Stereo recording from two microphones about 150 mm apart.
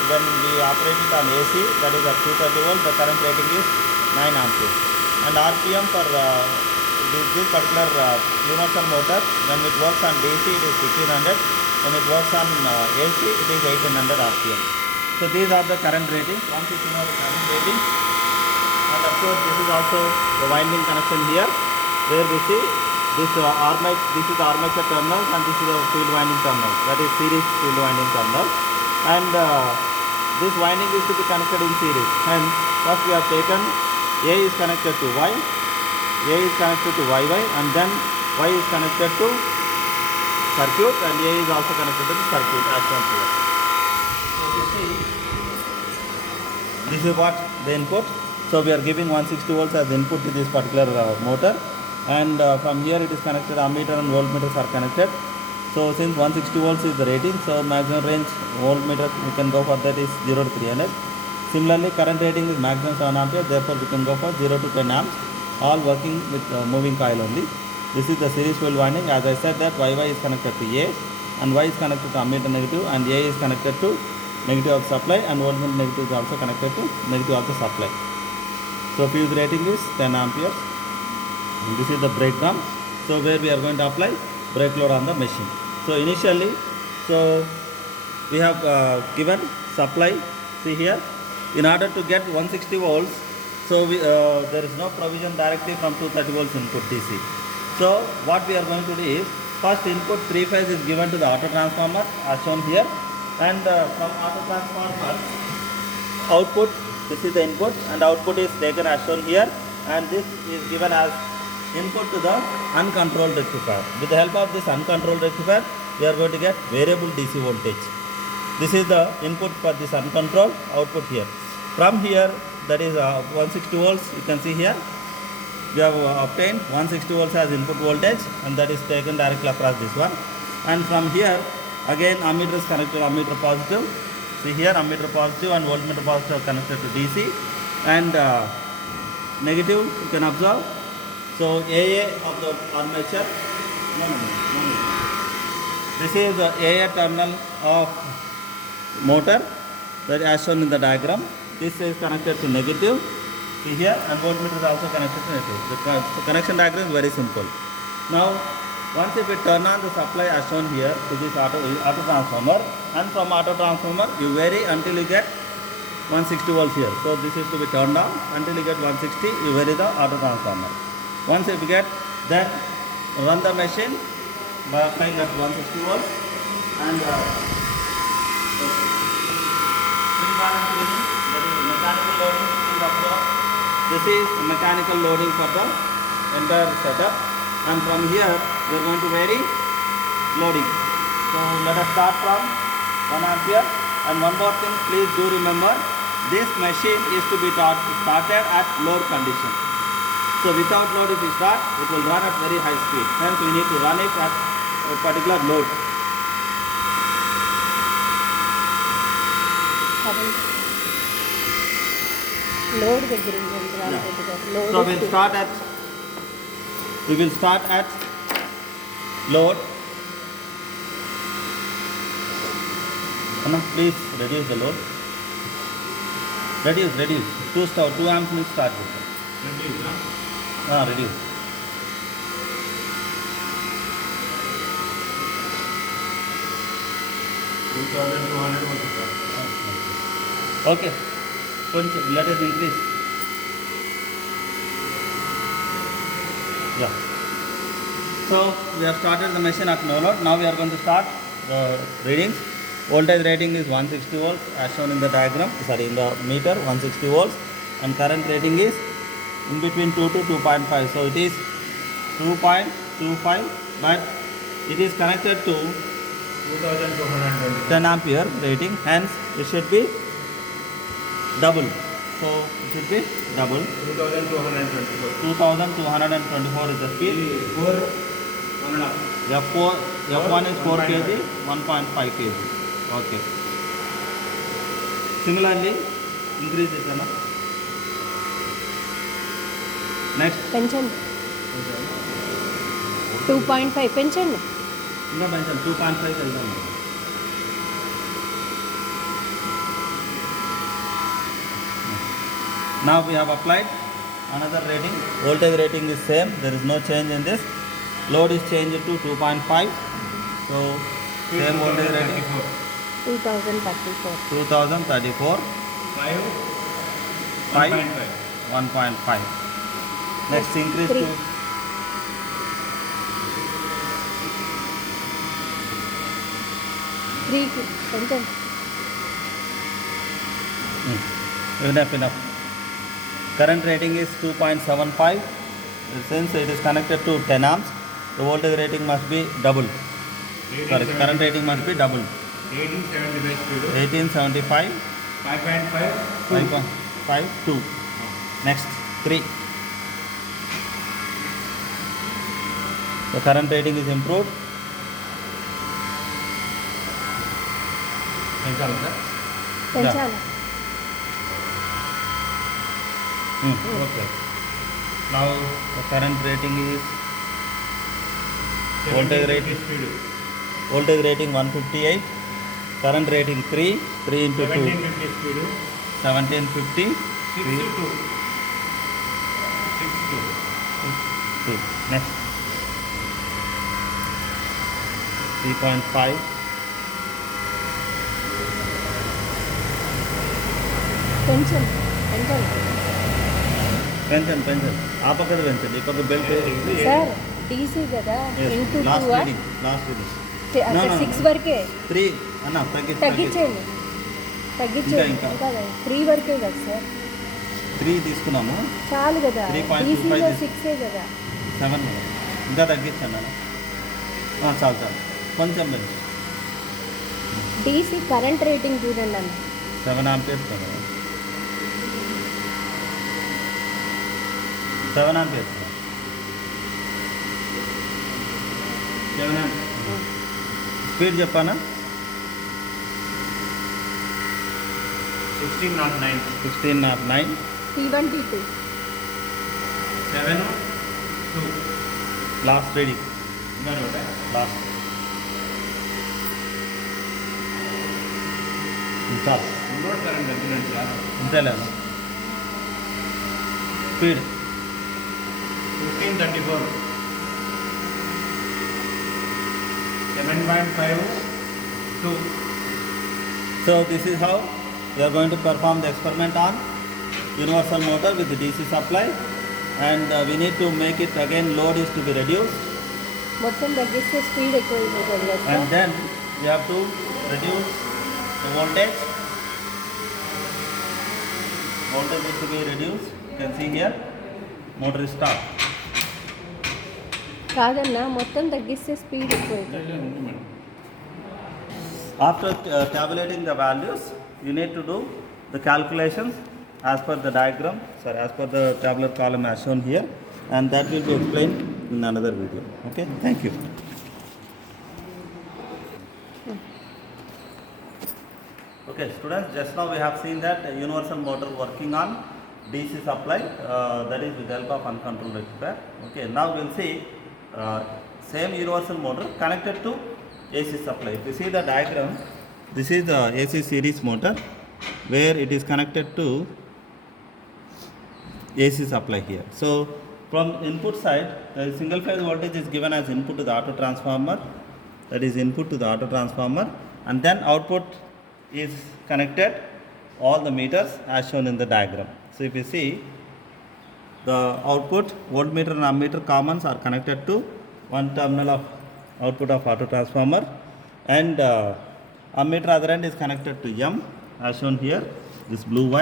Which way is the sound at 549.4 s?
90° right.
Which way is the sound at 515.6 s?
15° right (ahead or behind).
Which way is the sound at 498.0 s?
60° right (ahead or behind).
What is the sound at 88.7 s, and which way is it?
Speech, 90° right.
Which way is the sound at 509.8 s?
10° right (ahead or behind).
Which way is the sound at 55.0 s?
35° right (ahead or behind).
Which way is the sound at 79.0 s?
50° right (ahead or behind).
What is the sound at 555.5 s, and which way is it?
A man's voice, 55° right (ahead or behind).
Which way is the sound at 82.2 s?
55° right (ahead or behind).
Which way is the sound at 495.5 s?
15° right (ahead or behind).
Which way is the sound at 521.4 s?
35° right (ahead or behind).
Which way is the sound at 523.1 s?
90° right.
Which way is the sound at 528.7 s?
65° right (ahead or behind).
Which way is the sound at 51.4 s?
40° right (ahead or behind).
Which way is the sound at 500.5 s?
25° right (ahead or behind).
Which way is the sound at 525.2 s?
60° right (ahead or behind).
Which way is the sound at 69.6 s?
45° right (ahead or behind).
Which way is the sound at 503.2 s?
70° right (ahead or behind).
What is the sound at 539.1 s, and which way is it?
A man's voice, 90° right.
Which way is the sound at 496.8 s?
30° right (ahead or behind).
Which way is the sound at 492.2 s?
35° right (ahead or behind).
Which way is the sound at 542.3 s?
70° right (ahead or behind).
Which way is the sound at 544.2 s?
75° right (ahead or behind).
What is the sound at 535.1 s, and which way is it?
A man's voice, 65° right (ahead or behind).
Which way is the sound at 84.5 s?
45° right (ahead or behind).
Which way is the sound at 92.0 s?
90° right.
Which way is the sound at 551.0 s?
50° right (ahead or behind).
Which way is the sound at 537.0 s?
90° right.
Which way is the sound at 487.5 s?
10° left (ahead or behind).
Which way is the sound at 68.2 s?
40° right (ahead or behind).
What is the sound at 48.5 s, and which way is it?
Speech, 35° right (ahead or behind).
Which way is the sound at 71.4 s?
45° right (ahead or behind).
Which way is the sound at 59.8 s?
40° right (ahead or behind).